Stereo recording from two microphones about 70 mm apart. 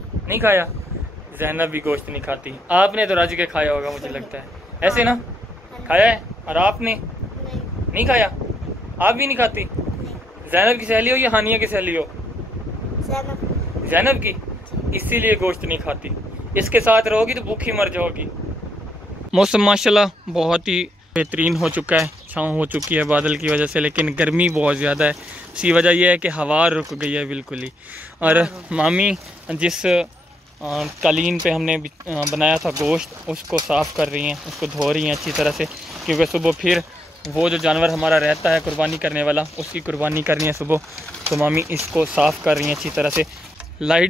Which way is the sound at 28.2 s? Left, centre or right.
Right.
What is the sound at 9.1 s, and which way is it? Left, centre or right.
A man's voice, right.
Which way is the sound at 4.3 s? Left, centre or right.
Right.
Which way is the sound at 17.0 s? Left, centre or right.
Centre.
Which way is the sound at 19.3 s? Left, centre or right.
Centre.